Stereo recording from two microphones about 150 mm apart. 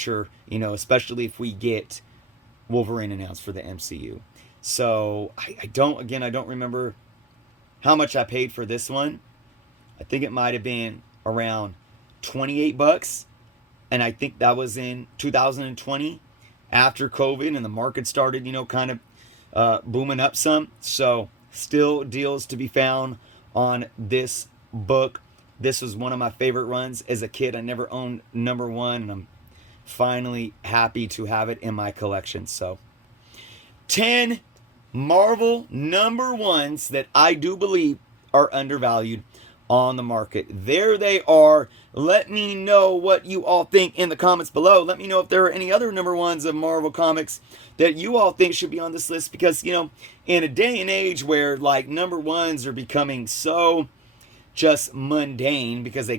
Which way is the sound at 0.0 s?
55° right (ahead or behind).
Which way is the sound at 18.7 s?
55° right (ahead or behind).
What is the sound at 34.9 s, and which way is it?
Speech, 65° right (ahead or behind).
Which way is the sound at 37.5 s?
40° right (ahead or behind).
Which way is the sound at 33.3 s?
45° right (ahead or behind).